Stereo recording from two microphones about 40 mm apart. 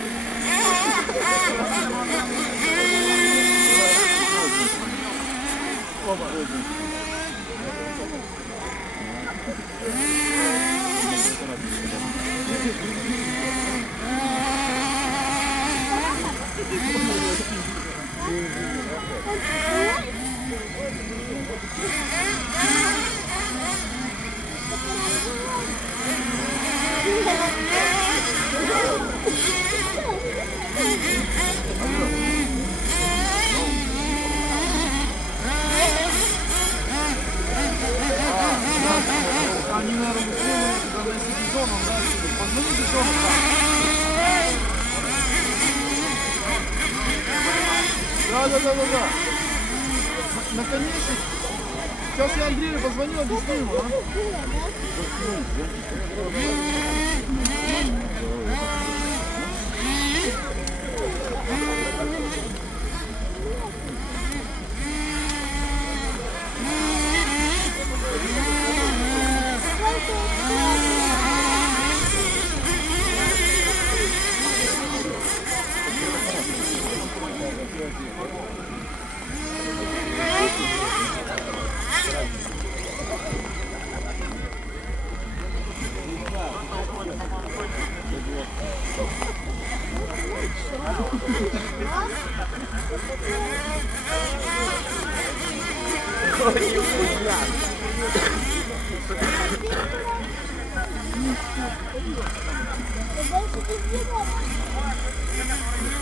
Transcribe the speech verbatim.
Они, наверное, быстрее, когда если бизоном, да, позвони бизону, да, да, да, да, да. Наконец-то. Сейчас я Андрею позвоню, объясню ему, а? Ой,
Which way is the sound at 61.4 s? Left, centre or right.
Right.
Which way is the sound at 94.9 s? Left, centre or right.
Right.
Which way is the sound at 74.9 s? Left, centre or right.
Right.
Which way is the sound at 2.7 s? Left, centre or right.
Centre.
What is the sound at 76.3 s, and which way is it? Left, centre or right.
Music, centre.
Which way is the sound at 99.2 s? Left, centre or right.
Right.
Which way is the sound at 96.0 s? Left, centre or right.
Right.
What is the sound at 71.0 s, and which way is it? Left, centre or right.
Vehicle, right.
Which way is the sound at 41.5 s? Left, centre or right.
Left.